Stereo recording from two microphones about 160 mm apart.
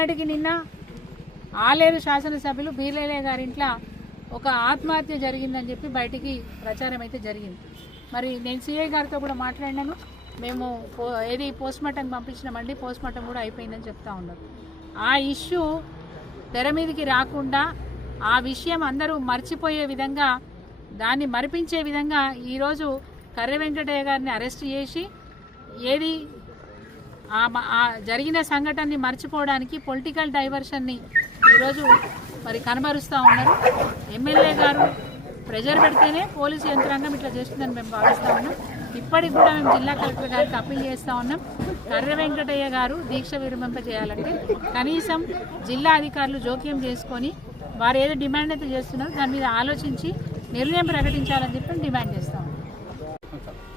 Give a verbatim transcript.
అడిగి నిన్న ఆలేరు శాసనసభ్యులు బీలేలే గారి ఇంట్లో ఒక ఆత్మహత్య జరిగిందని చెప్పి బయటికి ప్రచారం అయితే జరిగింది. మరి నేను సిఐ గారితో కూడా మాట్లాడినాను. మేము ఏది పోస్ట్ మార్టం పంపించినామండి, పోస్ట్ మార్టం కూడా అయిపోయిందని చెప్తా ఉన్నారు. ఆ ఇష్యూ తెర మీదకి రాకుండా ఆ విషయం అందరూ మర్చిపోయే విధంగా, దాన్ని మరిపించే విధంగా ఈరోజు కర్రె వెంకటయ్య గారిని అరెస్ట్ చేసి ఏది ఆ జరిగిన సంఘటనని మర్చిపోవడానికి పొలిటికల్ డైవర్షన్ని ఈరోజు మరి కనబరుస్తూ ఉన్నారు. ఎమ్మెల్యే గారు ప్రెజర్ పెడితేనే పోలీసు యంత్రాంగం ఇట్లా చేస్తుందని మేము భావిస్తూ ఉన్నాం. ఇప్పటికి కూడా మేము జిల్లా కలెక్టర్ గారికి అప్పీల్ చేస్తూ ఉన్నాం, కర్రె వెంకటయ్య గారు దీక్ష విరమింపజేయాలంటే కనీసం జిల్లా అధికారులు జోక్యం చేసుకొని వారు ఏదో డిమాండ్ అయితే చేస్తున్నారో దాని మీద ఆలోచించి నిర్ణయం ప్రకటించాలని చెప్పి డిమాండ్ చేస్తాం.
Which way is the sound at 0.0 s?
20° left (ahead or behind).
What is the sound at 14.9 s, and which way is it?
Speech, centre (ahead or behind).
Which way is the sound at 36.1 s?
Centre (ahead or behind).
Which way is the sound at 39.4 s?
Centre (ahead or behind).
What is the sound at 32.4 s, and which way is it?
Speech, centre (ahead or behind).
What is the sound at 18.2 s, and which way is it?
Speech, centre (ahead or behind).